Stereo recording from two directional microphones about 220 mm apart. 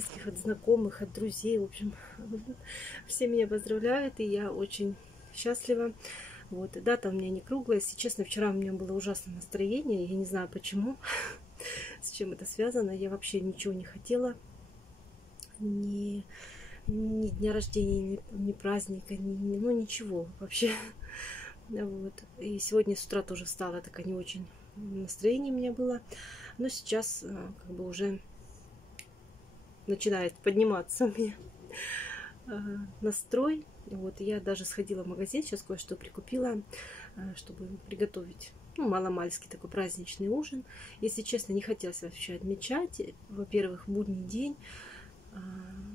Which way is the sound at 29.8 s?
5° left (ahead or behind).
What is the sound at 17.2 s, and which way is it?
Speech, 5° left (ahead or behind).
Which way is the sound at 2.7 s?
5° left (ahead or behind).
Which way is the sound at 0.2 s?
10° left (ahead or behind).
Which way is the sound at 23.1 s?
5° left (ahead or behind).